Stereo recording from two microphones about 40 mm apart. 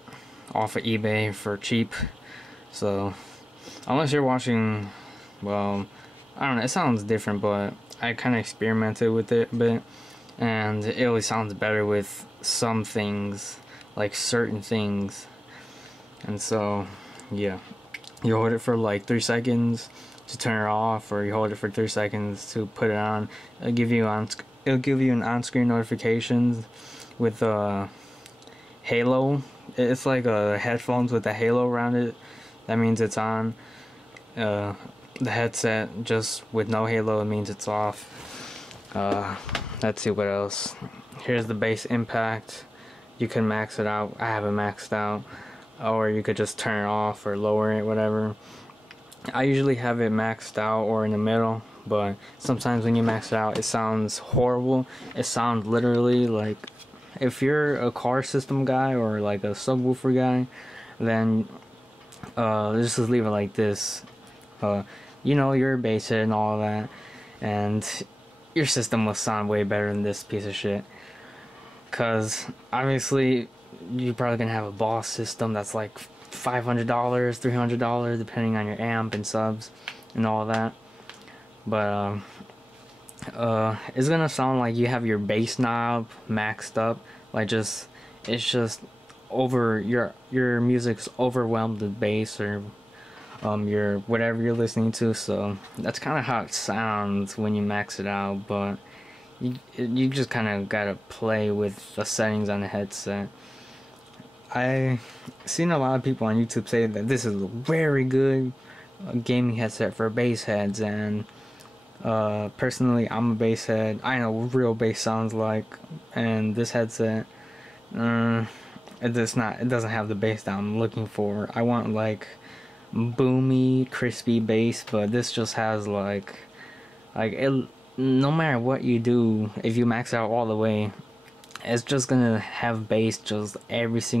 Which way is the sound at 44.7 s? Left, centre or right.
Centre.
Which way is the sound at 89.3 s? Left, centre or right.
Right.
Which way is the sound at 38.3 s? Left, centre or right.
Centre.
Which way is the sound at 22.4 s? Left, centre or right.
Centre.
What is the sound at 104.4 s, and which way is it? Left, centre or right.
Speech, centre.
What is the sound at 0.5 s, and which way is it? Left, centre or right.
Speech, centre.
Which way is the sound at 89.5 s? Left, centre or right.
Centre.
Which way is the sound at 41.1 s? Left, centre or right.
Centre.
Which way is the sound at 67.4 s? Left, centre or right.
Centre.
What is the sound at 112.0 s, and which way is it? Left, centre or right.
Speech, centre.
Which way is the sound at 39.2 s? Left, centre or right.
Centre.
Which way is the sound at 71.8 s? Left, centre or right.
Centre.